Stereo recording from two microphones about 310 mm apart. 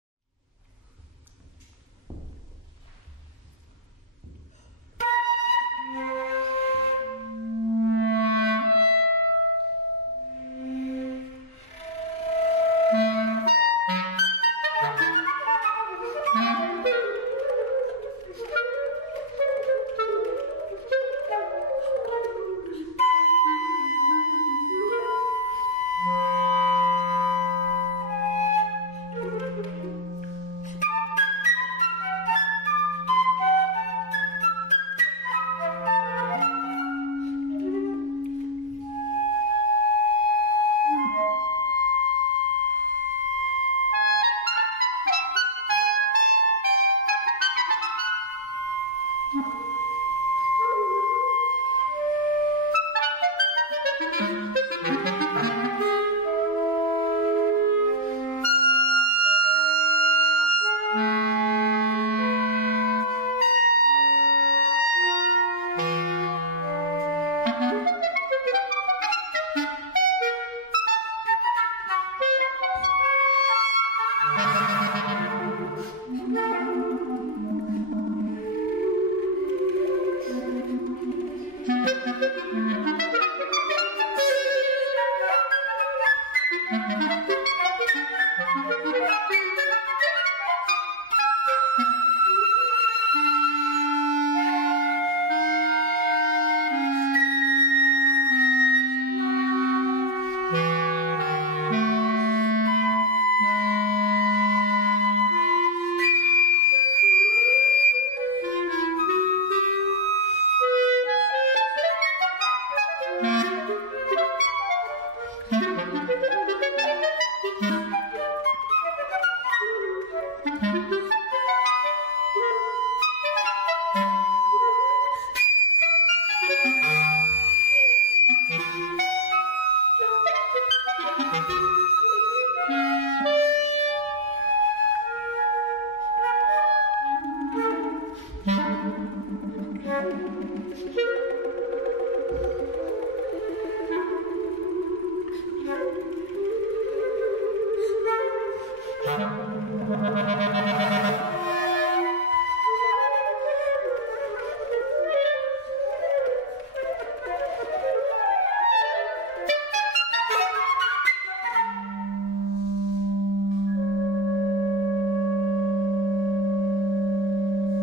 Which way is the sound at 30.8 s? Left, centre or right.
Left.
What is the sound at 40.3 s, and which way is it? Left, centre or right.
Flute, left.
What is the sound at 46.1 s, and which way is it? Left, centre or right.
Clarinet, right.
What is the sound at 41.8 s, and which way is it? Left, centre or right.
Music, left.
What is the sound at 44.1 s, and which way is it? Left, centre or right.
Music, right.